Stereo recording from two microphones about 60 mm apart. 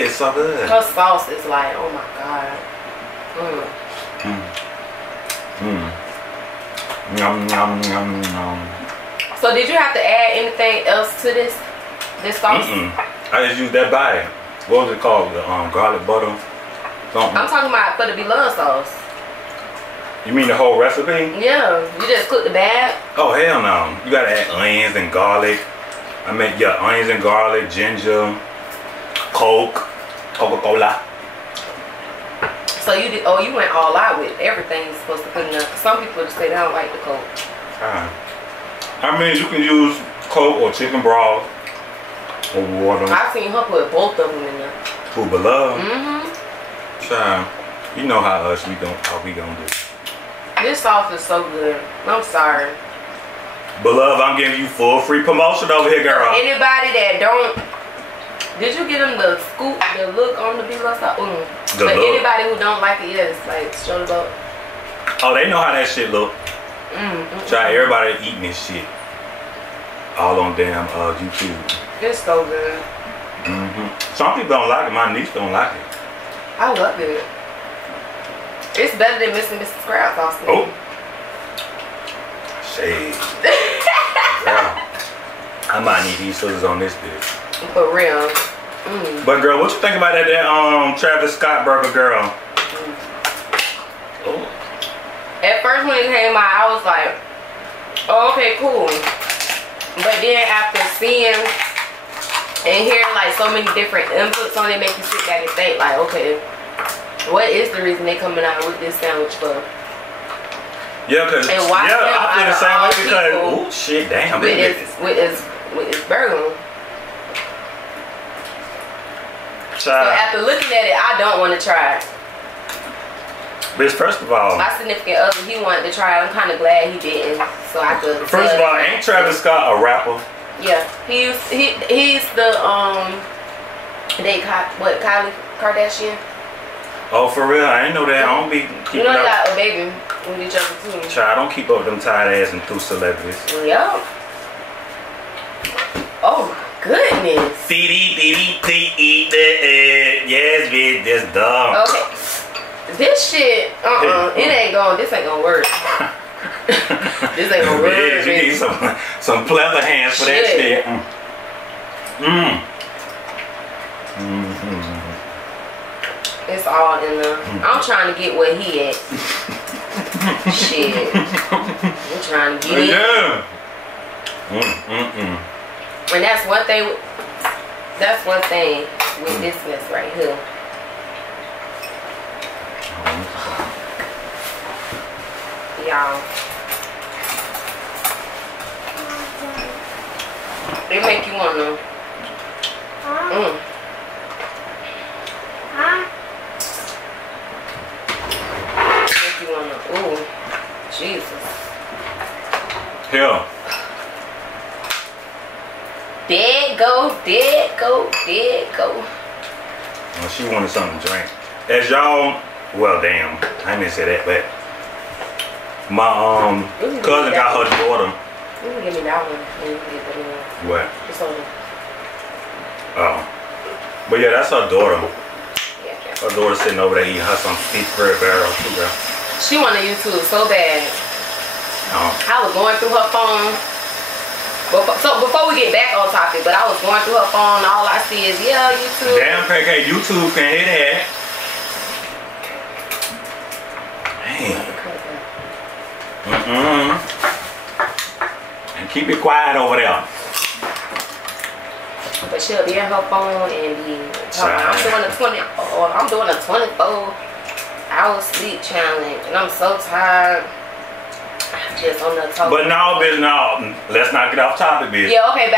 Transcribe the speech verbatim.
It's so good. Her sauce is like, oh my god. Mm. Mm. Mm. Yum, yum, yum, yum. So did you have to add anything else to this this sauce? Mm-mm. I just used that bag. What was it called? The um, garlic butter? Something. I'm talking about for the Belun sauce. You mean the whole recipe? Yeah. You just cook the bag? Oh hell no. You gotta add onions and garlic. I mean yeah, onions and garlic, ginger, Coke, Coca-Cola. So you did, oh you went all out with everything you're supposed to put in there. Some people just say they don't like the Coke. Uh, I mean you can use Coke or chicken broth or water. I've seen her put both of them in there. Who, Belun? Mm-hmm. Child, you know how us we don't how we gonna do. This sauce is so good. I'm sorry. Beloved, I'm giving you full free promotion over here, girl. Anybody that don't, did you get them the scoop, the look on the Belun sauce? Mm. The but look. Anybody who don't like it, yes, like show the look. Oh, they know how that shit look. Mm, mm, Try mm. everybody eating this shit. All on damn uh, YouTube. It's so good. Mm-hmm. Some people don't like it. My niece don't like it. I love it. It's better than Mister Missus Crab sauce. Oh. Shade. Yeah. I might need these scissors on this bitch. For real. Mm. But girl, what you think about that, that um Travis Scott burger, girl? Mm. Oh. At first when it came out, I was like, oh, okay, cool. But then after seeing and hearing like so many different inputs on it, make you sit back and think like, okay, what is the reason they coming out with this sandwich for? Yeah, cause and why yeah, I feel the same way because oh shit, damn, with his with his with his burger. Child. So after looking at it, I don't want to try it. Bitch, first of all, my significant other, he wanted to try it. I'm kind of glad he didn't, so I could. First of all, ain't Travis Scott a rapper? Yeah, he's he he's the um they what Kylie Kardashian. Oh, for real? I ain't know that. I don't be keeping up. You know, got a baby with each other too. Child, I don't keep up with them tired ass and through celebrities. Yeah. Oh my goodness. T D T D T E Yes, bitch, that's dumb. Okay. This shit, uh-uh, it ain't going, this ain't gonna work. This ain't gonna work. Bitch, you need some, some pleather hands for shit. That shit. Mmm. Mm-hmm. It's all in the. Mm-hmm. I'm trying to get where he at. Shit. I'm trying to get it. Yeah. Mm-mm-mm. And that's one thing. That's one thing with mm. this mess right here. Y'all. They make you want to. Mm. Make you want to. Ooh. Jesus. Here. There go, there go, there go. Well, she wanted something to drink. As y'all, well, damn, I didn't say that, but my um Ooh, cousin got her daughter. You can give me that one. You can get that one. What? It's on. Oh, but yeah, that's her daughter. Yeah, yeah. Her daughter sitting over there eating her some beef bread barrel too, girl. She wanted YouTube so bad. Oh. I was going through her phone. Before, so before we get back on topic, but I was going through her phone, all I see is, yeah, YouTube. Damn, K K, YouTube can hit that. Man. Mm-mm. And keep it quiet over there. But she'll be in her phone and be, I'm doing a twenty, or I'm doing a twenty-four hour sleep challenge, and I'm so tired. Just on the top. But no, bitch, no. Let's not get off topic, bitch. Yeah, okay, back.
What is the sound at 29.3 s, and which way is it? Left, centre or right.
Speech, centre.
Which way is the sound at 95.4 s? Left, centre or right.
Centre.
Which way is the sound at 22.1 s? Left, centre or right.
Centre.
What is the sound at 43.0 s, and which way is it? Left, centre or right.
Speech, centre.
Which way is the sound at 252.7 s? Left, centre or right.
Centre.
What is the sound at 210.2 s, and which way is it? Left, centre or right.
Speech, centre.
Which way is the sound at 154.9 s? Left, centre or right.
Centre.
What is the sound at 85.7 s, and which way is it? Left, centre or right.
Speech, centre.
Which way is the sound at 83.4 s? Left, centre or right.
Centre.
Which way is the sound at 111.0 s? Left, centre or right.
Centre.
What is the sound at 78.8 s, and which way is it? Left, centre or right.
Speech, centre.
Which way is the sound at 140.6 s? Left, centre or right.
Centre.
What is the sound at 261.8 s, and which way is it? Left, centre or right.
A man's voice, centre.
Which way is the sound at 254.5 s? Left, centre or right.
Centre.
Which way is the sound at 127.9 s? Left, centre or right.
Centre.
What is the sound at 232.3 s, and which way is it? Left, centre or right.
Speech, centre.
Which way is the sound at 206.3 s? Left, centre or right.
Centre.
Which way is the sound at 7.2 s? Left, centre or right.
Centre.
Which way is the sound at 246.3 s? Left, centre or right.
Centre.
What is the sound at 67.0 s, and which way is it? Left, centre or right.
Speech, centre.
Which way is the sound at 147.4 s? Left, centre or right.
Centre.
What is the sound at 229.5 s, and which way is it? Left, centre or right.
Speech, centre.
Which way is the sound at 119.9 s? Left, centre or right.
Centre.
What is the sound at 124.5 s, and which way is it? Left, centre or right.
Speech, centre.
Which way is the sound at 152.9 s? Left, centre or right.
Centre.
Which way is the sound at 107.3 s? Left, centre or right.
Centre.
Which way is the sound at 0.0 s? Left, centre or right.
Centre.